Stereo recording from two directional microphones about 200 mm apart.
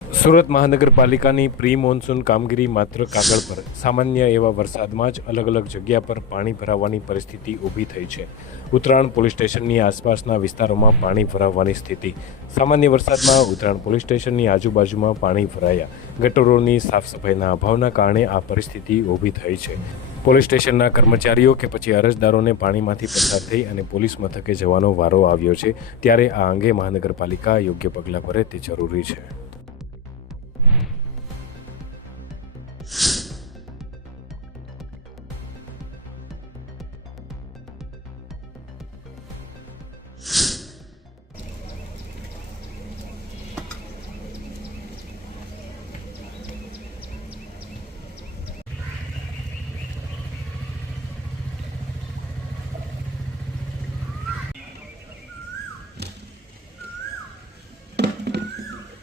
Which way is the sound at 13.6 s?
40° left (ahead or behind).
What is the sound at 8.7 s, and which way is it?
Speech, 40° left (ahead or behind).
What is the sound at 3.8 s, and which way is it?
Speech, 40° left (ahead or behind).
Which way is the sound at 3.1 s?
Centre (ahead or behind).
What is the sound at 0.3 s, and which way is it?
Speech, 45° left (ahead or behind).